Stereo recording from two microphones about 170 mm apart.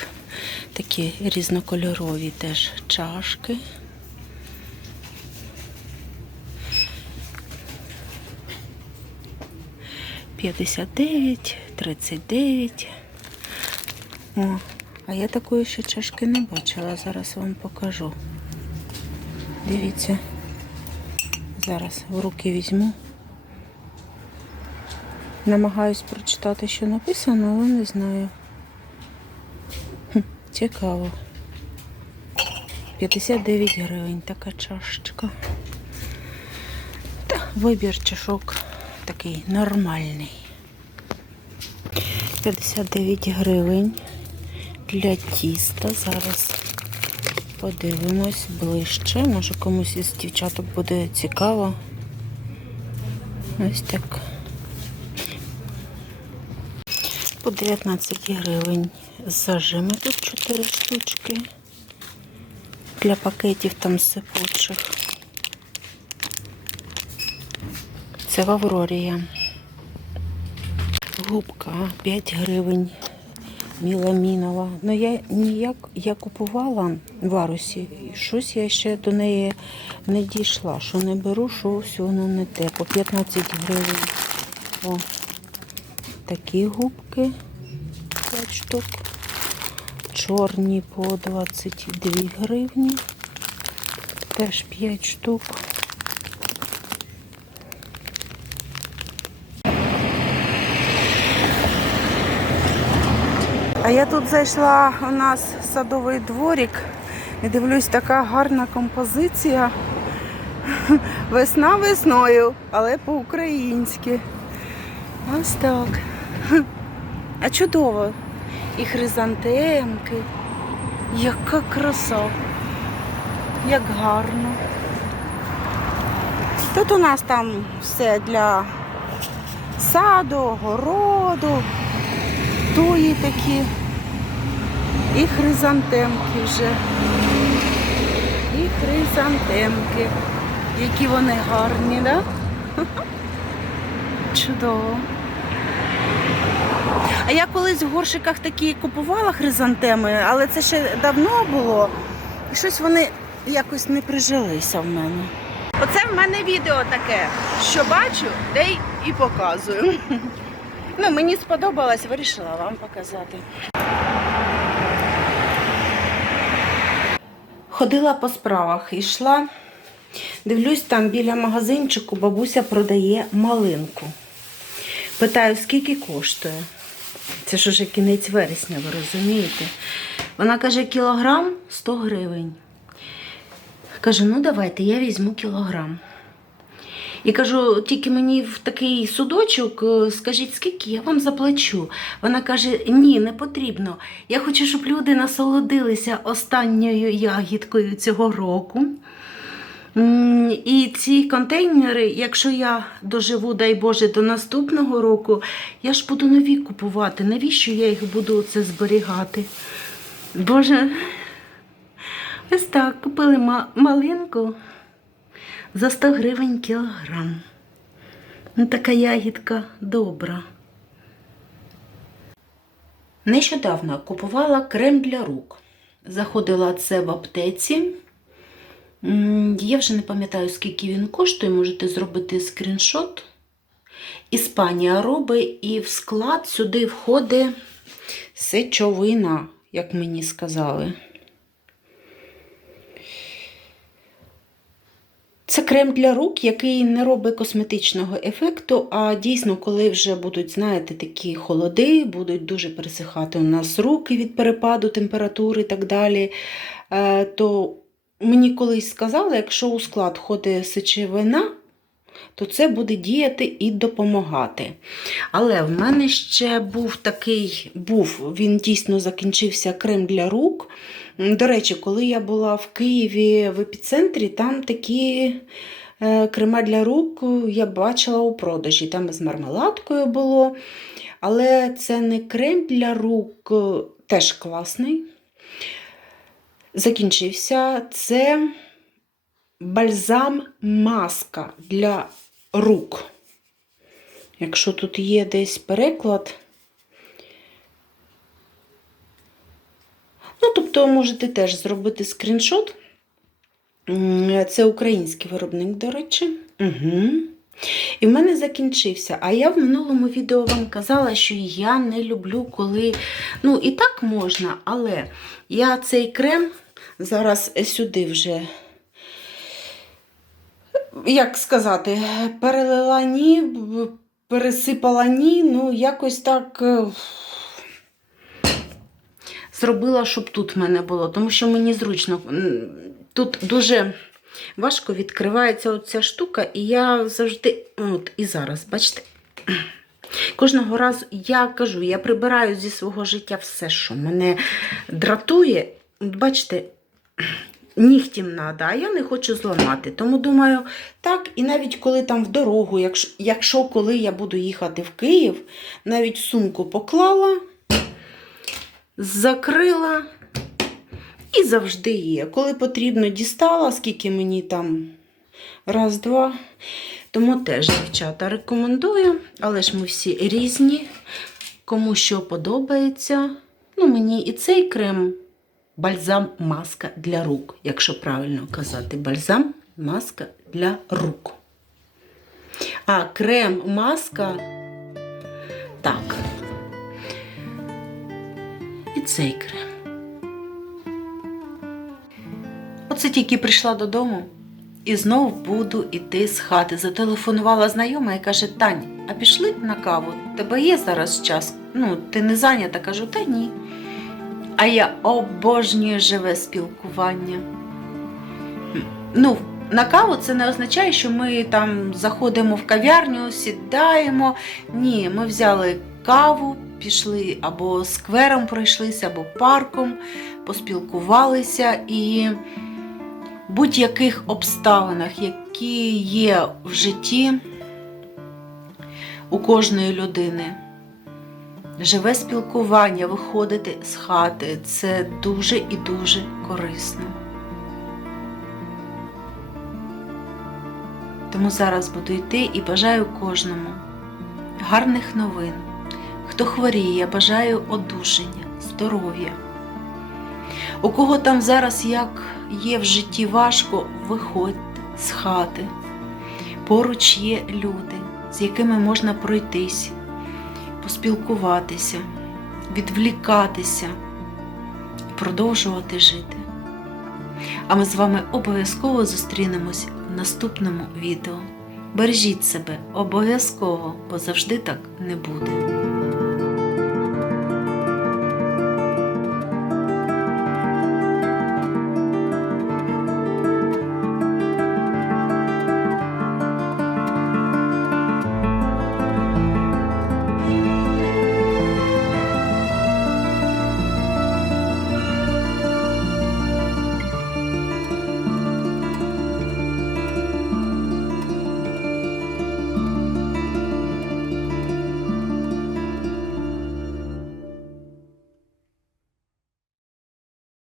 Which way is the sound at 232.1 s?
10° right (ahead or behind).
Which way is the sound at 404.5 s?
Centre (ahead or behind).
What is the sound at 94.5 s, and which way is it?
Speech, 10° left (ahead or behind).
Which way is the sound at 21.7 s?
5° left (ahead or behind).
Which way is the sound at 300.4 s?
Centre (ahead or behind).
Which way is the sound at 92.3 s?
5° left (ahead or behind).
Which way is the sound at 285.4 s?
Centre (ahead or behind).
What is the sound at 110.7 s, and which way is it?
Speech, 10° right (ahead or behind).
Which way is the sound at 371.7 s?
Centre (ahead or behind).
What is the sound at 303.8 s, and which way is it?
A woman's voice, centre (ahead or behind).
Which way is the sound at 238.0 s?
10° right (ahead or behind).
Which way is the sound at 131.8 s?
55° right (ahead or behind).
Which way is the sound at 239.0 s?
Centre (ahead or behind).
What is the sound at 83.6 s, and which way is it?
Speech, 5° right (ahead or behind).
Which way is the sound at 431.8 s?
Centre (ahead or behind).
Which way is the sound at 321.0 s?
Centre (ahead or behind).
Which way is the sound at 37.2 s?
10° left (ahead or behind).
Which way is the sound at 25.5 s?
Centre (ahead or behind).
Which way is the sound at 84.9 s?
30° left (ahead or behind).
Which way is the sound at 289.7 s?
Centre (ahead or behind).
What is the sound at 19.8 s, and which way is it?
Speech, 5° left (ahead or behind).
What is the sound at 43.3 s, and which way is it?
Speech, 10° right (ahead or behind).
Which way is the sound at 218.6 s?
Centre (ahead or behind).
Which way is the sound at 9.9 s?
Centre (ahead or behind).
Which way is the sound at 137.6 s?
60° right (ahead or behind).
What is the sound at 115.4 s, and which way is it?
Speech, centre (ahead or behind).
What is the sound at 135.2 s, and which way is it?
Speech, 5° left (ahead or behind).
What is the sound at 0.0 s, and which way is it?
Speech, centre (ahead or behind).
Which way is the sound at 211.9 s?
5° right (ahead or behind).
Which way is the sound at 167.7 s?
5° right (ahead or behind).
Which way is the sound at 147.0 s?
Centre (ahead or behind).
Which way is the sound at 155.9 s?
Centre (ahead or behind).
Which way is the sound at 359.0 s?
Centre (ahead or behind).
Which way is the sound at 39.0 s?
5° left (ahead or behind).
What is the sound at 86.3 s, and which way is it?
Speech, 10° left (ahead or behind).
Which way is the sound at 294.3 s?
Centre (ahead or behind).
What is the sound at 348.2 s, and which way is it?
Speech, 5° right (ahead or behind).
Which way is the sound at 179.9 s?
Centre (ahead or behind).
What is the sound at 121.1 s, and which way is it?
Speech, 5° left (ahead or behind).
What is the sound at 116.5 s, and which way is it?
Speech, centre (ahead or behind).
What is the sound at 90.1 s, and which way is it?
Speech, centre (ahead or behind).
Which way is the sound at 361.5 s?
5° right (ahead or behind).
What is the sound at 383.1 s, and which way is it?
Speech, 5° left (ahead or behind).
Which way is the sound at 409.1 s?
5° right (ahead or behind).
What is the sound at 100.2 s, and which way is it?
Vehicle, 55° right (ahead or behind).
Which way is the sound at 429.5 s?
Centre (ahead or behind).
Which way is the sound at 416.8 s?
Centre (ahead or behind).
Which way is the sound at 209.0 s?
10° left (ahead or behind).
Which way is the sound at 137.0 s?
35° right (ahead or behind).